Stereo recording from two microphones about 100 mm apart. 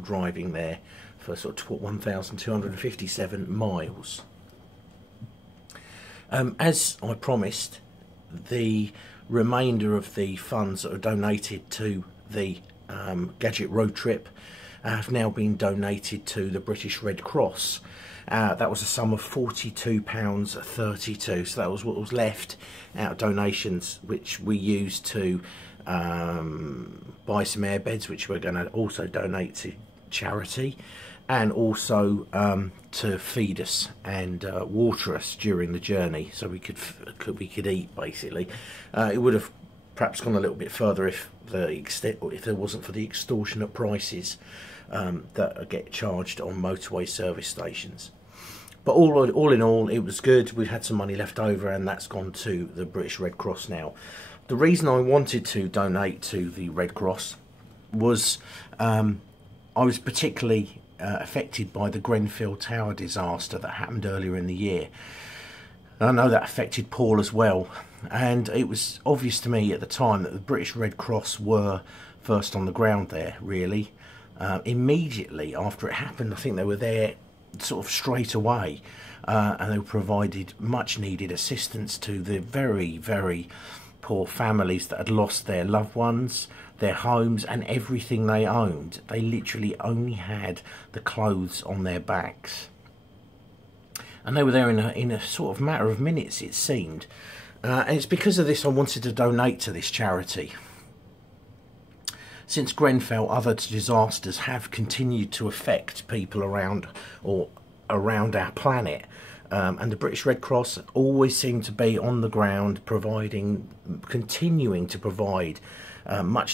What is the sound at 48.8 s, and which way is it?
Speech, 10° right (ahead or behind).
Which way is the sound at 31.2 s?
10° left (ahead or behind).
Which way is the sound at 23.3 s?
15° right (ahead or behind).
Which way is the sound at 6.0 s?
10° left (ahead or behind).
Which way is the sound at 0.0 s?
5° right (ahead or behind).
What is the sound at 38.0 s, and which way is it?
Speech, 10° left (ahead or behind).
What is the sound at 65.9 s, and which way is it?
Speech, 5° right (ahead or behind).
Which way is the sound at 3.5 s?
10° right (ahead or behind).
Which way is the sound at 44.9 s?
5° left (ahead or behind).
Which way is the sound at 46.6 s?
Centre (ahead or behind).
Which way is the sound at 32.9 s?
Centre (ahead or behind).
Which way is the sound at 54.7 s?
Centre (ahead or behind).